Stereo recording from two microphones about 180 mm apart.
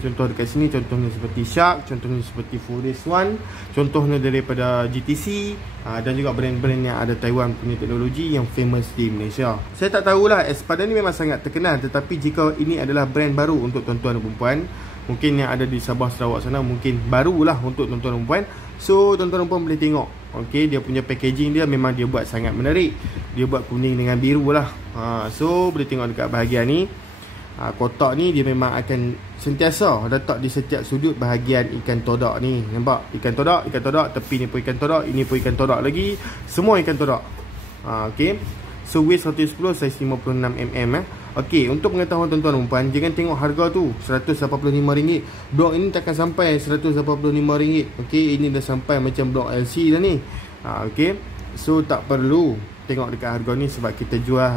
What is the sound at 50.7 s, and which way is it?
Speech, 15° left (ahead or behind).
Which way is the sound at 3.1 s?
20° right (ahead or behind).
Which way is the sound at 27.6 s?
25° left (ahead or behind).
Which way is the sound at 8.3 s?
20° left (ahead or behind).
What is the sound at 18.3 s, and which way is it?
Speech, 10° left (ahead or behind).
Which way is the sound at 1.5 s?
5° right (ahead or behind).